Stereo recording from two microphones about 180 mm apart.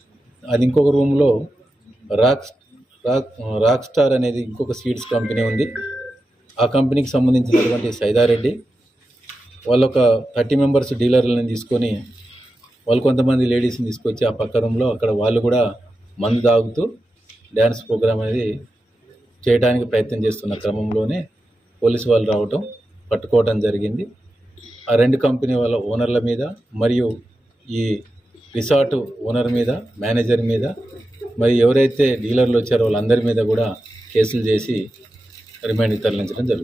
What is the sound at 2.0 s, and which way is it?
Speech, centre (ahead or behind).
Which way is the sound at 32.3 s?
Centre (ahead or behind).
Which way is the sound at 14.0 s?
5° left (ahead or behind).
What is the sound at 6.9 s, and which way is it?
Speech, centre (ahead or behind).